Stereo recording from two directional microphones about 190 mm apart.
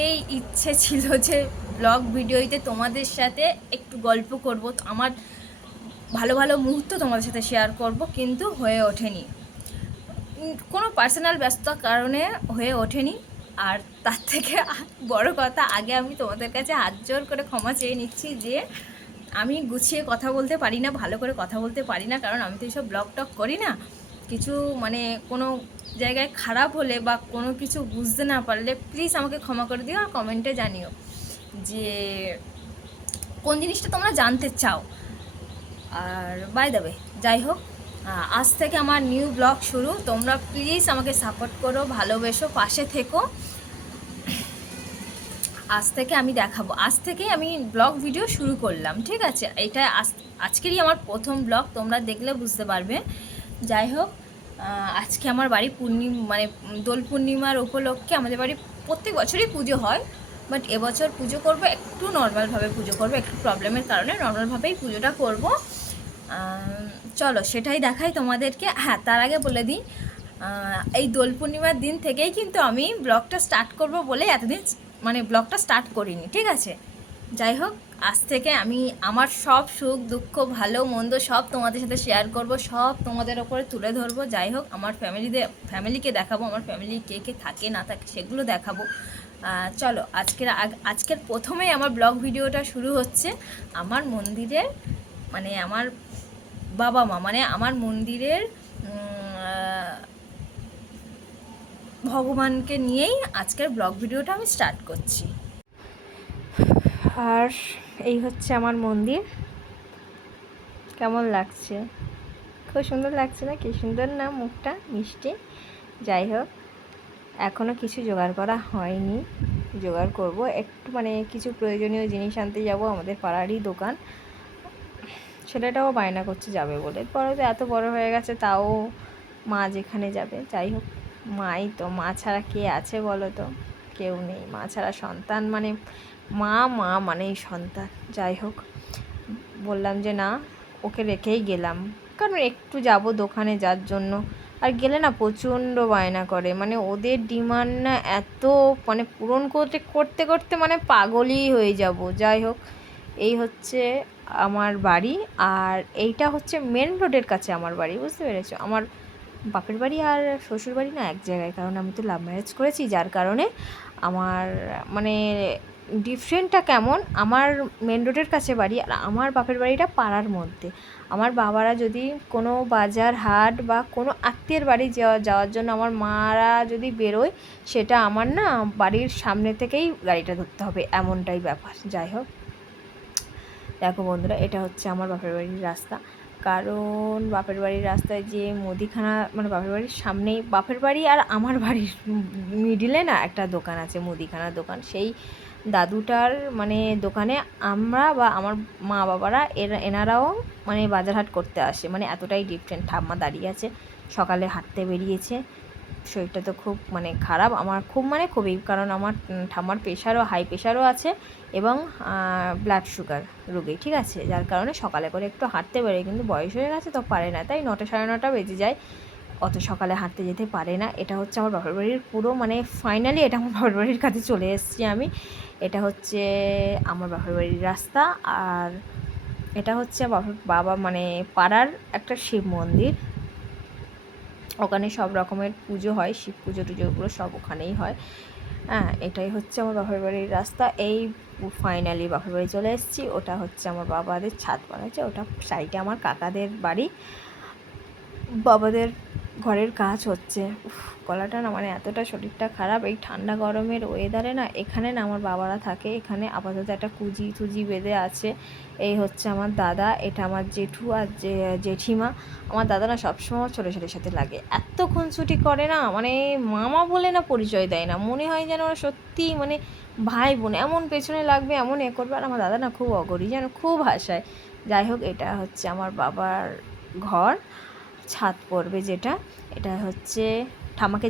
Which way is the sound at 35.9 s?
5° left (ahead or behind).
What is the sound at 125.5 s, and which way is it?
Speech, 5° right (ahead or behind).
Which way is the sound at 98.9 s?
15° left (ahead or behind).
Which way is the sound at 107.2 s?
10° right (ahead or behind).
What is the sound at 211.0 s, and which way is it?
A woman's voice, 5° right (ahead or behind).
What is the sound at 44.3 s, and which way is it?
Vehicle, 15° left (ahead or behind).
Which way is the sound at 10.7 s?
10° left (ahead or behind).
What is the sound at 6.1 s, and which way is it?
Speech, 10° left (ahead or behind).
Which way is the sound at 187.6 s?
5° right (ahead or behind).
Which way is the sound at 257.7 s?
10° right (ahead or behind).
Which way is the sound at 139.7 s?
Centre (ahead or behind).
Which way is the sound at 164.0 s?
5° right (ahead or behind).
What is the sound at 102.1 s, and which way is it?
A woman's voice, 10° left (ahead or behind).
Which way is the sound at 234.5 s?
5° right (ahead or behind).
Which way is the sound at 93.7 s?
10° left (ahead or behind).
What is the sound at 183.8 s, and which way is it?
A woman's voice, 5° right (ahead or behind).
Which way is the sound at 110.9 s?
Centre (ahead or behind).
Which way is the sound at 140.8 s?
Centre (ahead or behind).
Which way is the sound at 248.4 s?
10° right (ahead or behind).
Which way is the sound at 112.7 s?
5° right (ahead or behind).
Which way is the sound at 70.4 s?
10° left (ahead or behind).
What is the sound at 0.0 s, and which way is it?
Speech, 10° left (ahead or behind).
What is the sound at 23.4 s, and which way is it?
A woman's voice, 5° left (ahead or behind).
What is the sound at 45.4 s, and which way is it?
A woman's voice, 10° left (ahead or behind).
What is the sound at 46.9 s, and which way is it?
A woman's voice, 5° left (ahead or behind).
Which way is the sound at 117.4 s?
5° right (ahead or behind).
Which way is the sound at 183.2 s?
5° right (ahead or behind).